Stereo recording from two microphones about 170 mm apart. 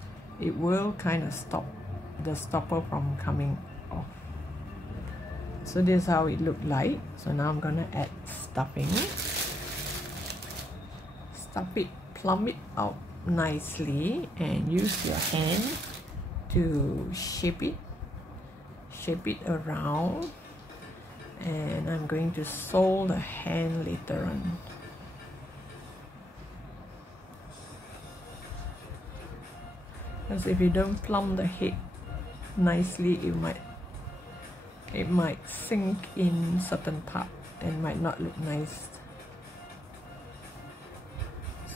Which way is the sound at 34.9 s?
15° left (ahead or behind).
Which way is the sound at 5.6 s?
15° left (ahead or behind).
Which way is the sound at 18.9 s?
15° left (ahead or behind).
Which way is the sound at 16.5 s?
15° left (ahead or behind).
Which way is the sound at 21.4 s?
15° left (ahead or behind).